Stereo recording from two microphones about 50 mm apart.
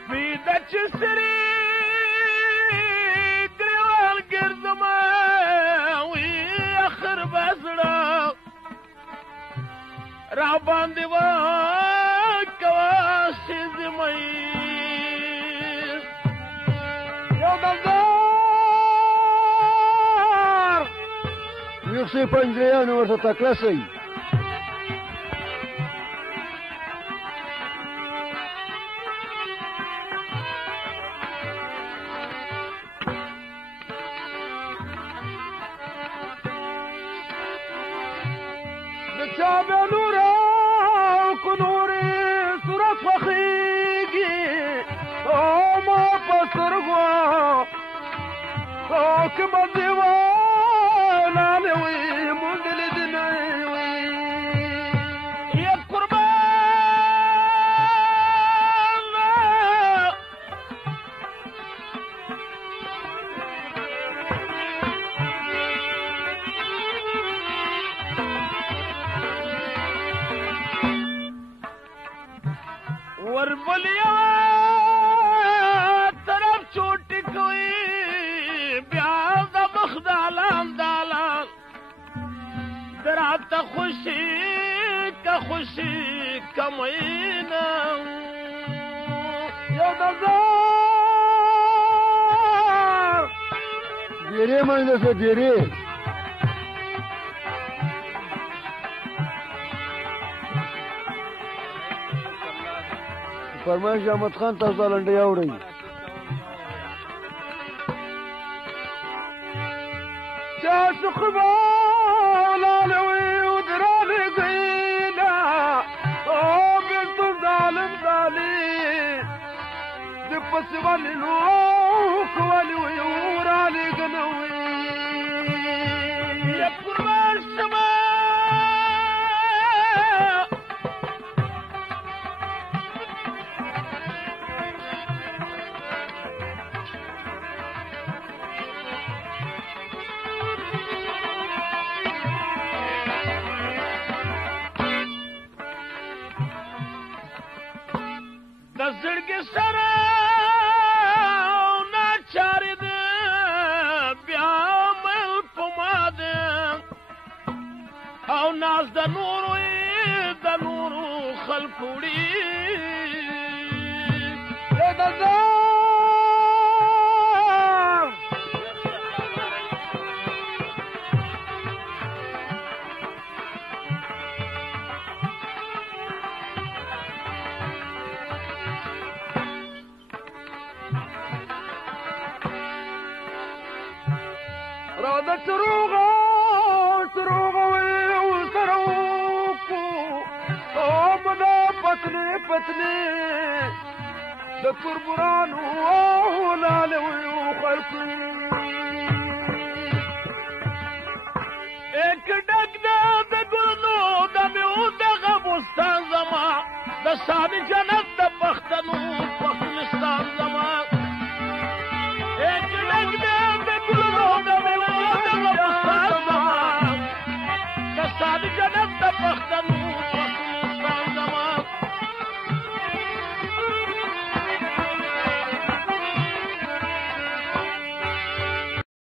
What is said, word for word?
في ذاك السريق والقرد ماوي يخرب أسرق رعبان دواك واسي زمير يوم الدار يخصي پنجريان ورتتكلسي تابع نورا وكنوري صورة فخيقي وما بصرقوا وكما الديوان علوي مندل دنيوي يا قربان وربليا طرف چوٹ کوئی بیا دا مخدالان دالان درات خوشی کا خوشی کمینا یا نظر دیرے مہینے سے دیرے فرمایش احمد خان تاسو لنډي اورئ تاسو خبال علوي ودراني قينا او بنتو ظالم ظالم دبس والنوك والوي وراني قنوي يا قربان السماء زړګي سره ناچار دې بیا مل پماد او ناز د نور د نور خلقوړي د رادا سروغا سروغا وسروكو اومنا پتني پتني دكتور برانو ولالي وخلقي ایک ڈگنا دگلنو دمیو دغا بستان زما دسانی جنت د پختنو پختنستان زما ایک ڈگنا دگلنو دمیو سادی جنت دا پختنو پختنستان زمان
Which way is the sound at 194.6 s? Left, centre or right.
Centre.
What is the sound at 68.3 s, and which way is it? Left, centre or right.
Music, centre.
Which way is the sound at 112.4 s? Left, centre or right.
Centre.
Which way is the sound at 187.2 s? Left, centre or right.
Left.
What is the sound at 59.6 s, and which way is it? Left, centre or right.
Music, centre.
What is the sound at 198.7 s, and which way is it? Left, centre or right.
Music, right.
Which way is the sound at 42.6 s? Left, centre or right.
Centre.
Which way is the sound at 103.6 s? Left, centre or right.
Centre.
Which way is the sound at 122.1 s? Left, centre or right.
Centre.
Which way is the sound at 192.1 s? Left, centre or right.
Right.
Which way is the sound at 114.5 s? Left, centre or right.
Centre.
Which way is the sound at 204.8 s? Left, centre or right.
Right.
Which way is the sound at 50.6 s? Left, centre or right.
Centre.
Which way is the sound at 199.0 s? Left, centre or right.
Right.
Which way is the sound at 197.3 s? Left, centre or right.
Right.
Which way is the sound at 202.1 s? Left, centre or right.
Right.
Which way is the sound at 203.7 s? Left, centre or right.
Right.